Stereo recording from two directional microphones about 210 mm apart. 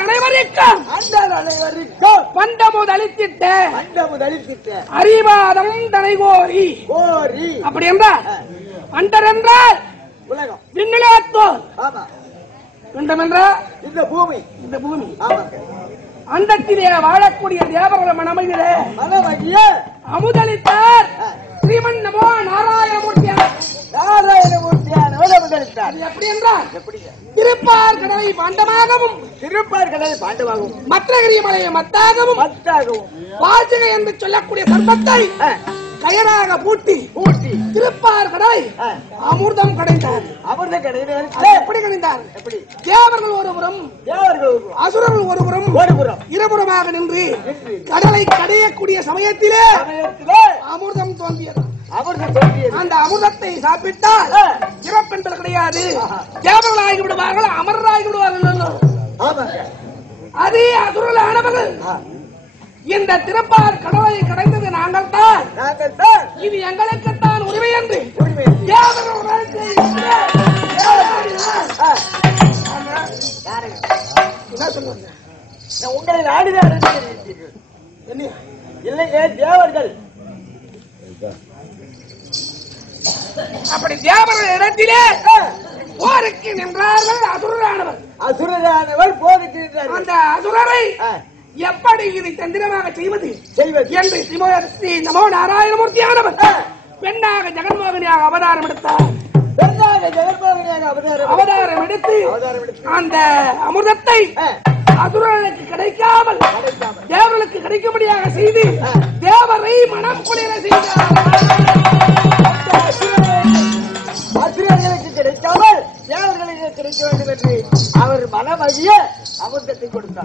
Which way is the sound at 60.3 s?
Centre (ahead or behind).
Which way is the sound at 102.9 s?
10° right (ahead or behind).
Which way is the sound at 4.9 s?
10° right (ahead or behind).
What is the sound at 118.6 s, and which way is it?
Speech, 15° right (ahead or behind).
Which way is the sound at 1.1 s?
20° right (ahead or behind).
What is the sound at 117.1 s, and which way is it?
Speech, centre (ahead or behind).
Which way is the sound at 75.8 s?
Centre (ahead or behind).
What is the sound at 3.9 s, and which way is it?
A woman's voice, 20° right (ahead or behind).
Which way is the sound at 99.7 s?
20° right (ahead or behind).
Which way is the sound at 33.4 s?
20° right (ahead or behind).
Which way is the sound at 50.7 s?
20° right (ahead or behind).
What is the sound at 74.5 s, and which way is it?
A man's voice, 15° right (ahead or behind).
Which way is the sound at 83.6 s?
5° right (ahead or behind).